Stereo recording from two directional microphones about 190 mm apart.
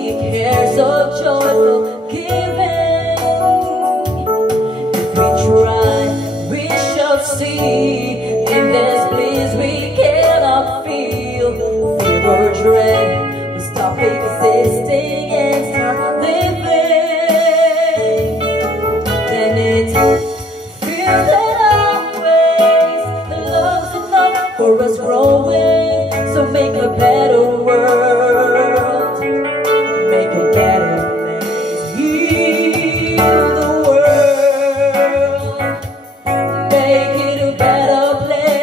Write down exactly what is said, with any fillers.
Care so joyful giving. If we try, we shall see. In this bliss we cannot feel. Fear or dread will stop existing and start living. Then it feels that always the love's enough for us growing. So make a better world, make a better place. Heal the world, make it a better place.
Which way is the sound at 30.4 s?
25° right (ahead or behind).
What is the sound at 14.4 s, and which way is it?
Music, 20° right (ahead or behind).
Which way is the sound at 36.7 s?
25° right (ahead or behind).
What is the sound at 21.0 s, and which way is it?
Music, 20° right (ahead or behind).